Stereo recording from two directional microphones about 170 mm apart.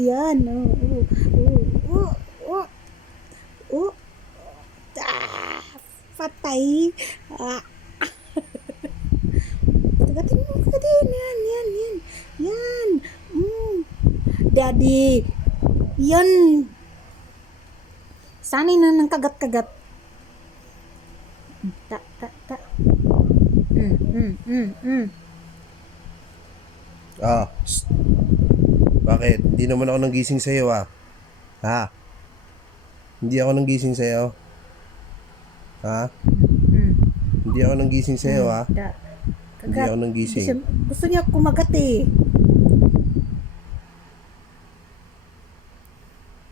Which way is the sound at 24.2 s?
10° right (ahead or behind).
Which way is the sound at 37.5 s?
20° right (ahead or behind).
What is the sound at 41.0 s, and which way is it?
Speech, 10° right (ahead or behind).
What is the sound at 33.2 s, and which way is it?
Speech, 20° right (ahead or behind).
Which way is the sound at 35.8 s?
20° right (ahead or behind).